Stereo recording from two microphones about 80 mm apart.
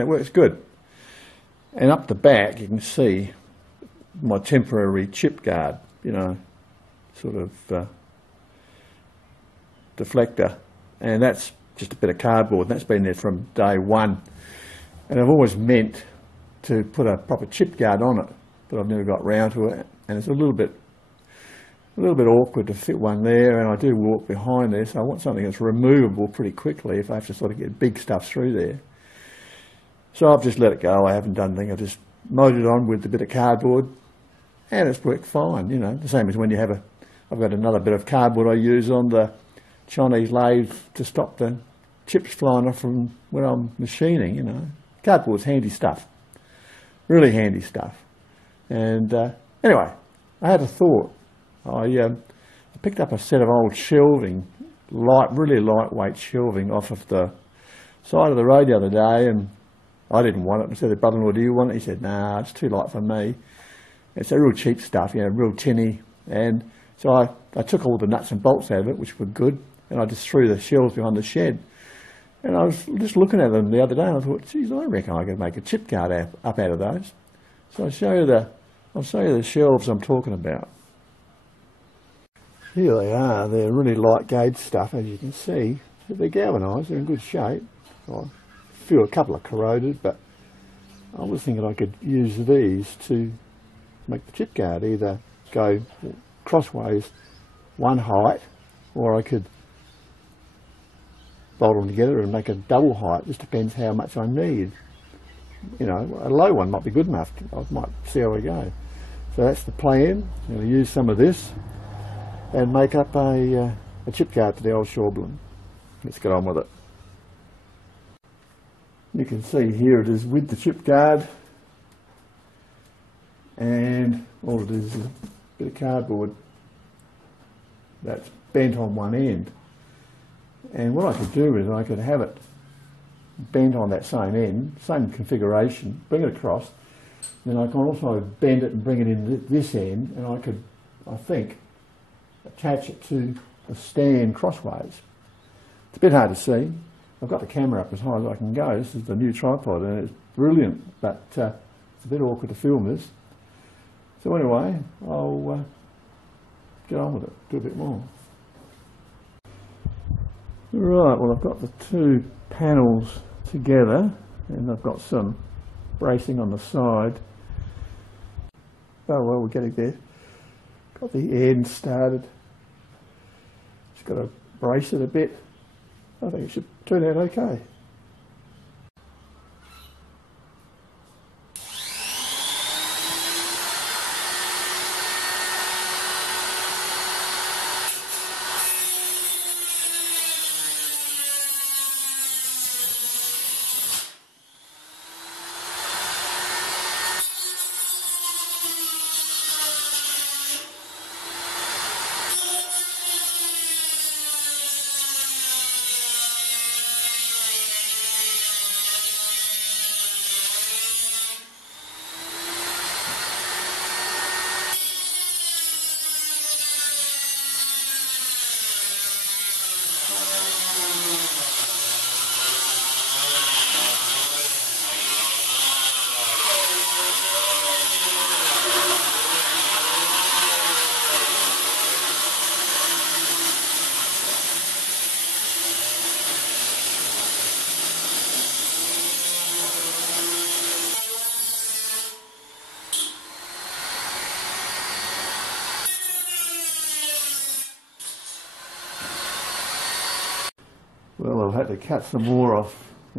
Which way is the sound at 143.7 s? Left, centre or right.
Left.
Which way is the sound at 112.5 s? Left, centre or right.
Left.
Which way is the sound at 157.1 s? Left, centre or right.
Left.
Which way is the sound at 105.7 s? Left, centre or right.
Centre.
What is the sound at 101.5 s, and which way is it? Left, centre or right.
Speech, left.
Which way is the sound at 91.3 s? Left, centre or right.
Left.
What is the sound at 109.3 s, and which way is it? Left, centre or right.
Speech, left.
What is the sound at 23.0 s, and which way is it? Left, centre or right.
Speech, centre.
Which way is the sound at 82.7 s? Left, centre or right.
Left.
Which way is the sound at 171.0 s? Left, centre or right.
Left.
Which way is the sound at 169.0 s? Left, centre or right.
Left.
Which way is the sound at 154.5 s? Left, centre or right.
Left.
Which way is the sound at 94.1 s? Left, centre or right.
Centre.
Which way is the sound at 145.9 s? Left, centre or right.
Left.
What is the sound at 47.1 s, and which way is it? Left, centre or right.
Speech, centre.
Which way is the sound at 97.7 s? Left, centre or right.
Left.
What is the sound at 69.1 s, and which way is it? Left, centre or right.
Speech, centre.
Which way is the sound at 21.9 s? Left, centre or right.
Centre.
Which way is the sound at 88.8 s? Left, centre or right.
Centre.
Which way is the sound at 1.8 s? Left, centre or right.
Centre.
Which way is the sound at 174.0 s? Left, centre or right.
Left.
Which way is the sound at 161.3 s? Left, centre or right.
Left.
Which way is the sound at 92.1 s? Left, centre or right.
Left.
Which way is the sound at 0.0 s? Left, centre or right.
Centre.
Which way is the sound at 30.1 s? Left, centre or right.
Centre.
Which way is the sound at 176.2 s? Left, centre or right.
Left.